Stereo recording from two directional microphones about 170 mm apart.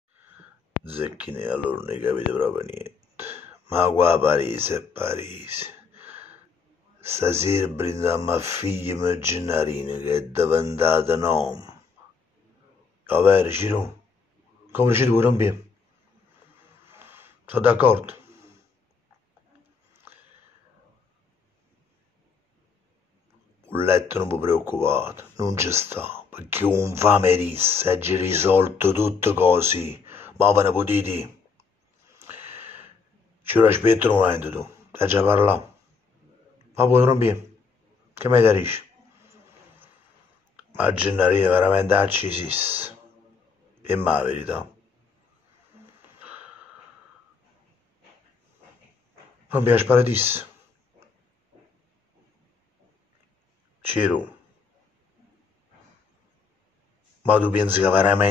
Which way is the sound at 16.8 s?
10° right (ahead or behind).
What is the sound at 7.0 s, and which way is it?
Speech, 15° right (ahead or behind).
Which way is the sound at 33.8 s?
10° right (ahead or behind).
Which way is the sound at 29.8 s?
15° right (ahead or behind).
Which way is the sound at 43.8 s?
10° right (ahead or behind).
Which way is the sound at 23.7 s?
15° right (ahead or behind).